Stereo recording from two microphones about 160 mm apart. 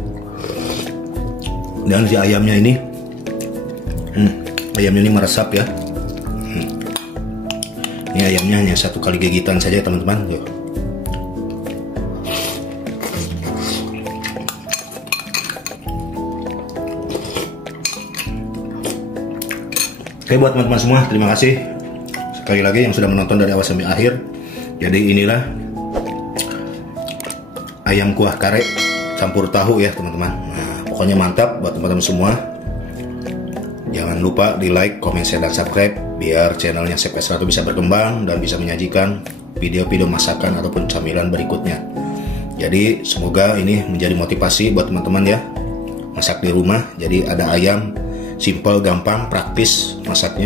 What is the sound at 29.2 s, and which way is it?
Speech, 55° left (ahead or behind).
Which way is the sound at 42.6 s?
55° left (ahead or behind).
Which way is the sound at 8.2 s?
60° left (ahead or behind).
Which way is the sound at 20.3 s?
65° left (ahead or behind).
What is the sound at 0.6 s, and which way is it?
Filing, 55° left (ahead or behind).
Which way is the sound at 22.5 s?
65° left (ahead or behind).